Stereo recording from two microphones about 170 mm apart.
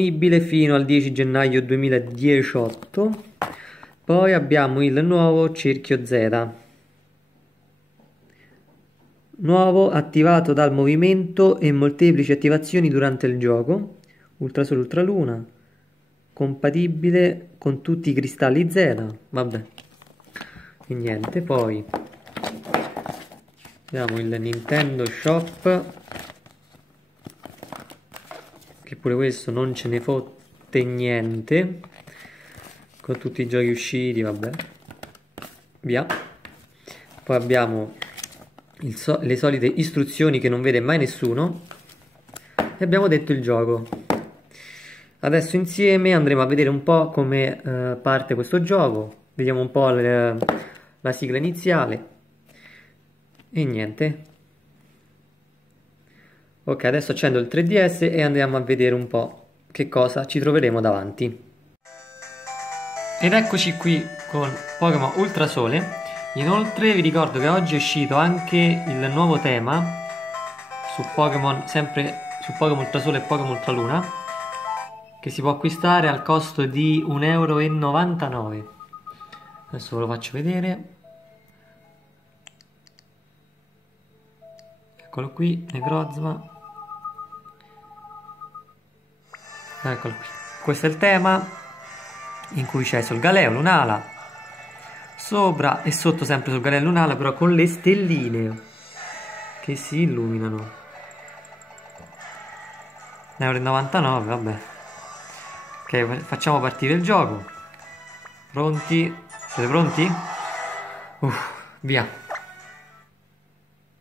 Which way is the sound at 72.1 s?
10° left (ahead or behind).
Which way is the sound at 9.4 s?
5° left (ahead or behind).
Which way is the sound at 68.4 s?
Centre (ahead or behind).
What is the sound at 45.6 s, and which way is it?
Speech, 5° left (ahead or behind).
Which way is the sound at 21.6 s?
5° left (ahead or behind).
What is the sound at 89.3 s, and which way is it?
Music, 20° left (ahead or behind).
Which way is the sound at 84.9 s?
5° left (ahead or behind).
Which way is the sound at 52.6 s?
5° left (ahead or behind).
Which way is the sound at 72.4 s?
5° right (ahead or behind).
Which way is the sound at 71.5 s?
5° left (ahead or behind).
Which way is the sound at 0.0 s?
5° left (ahead or behind).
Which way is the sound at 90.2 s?
10° left (ahead or behind).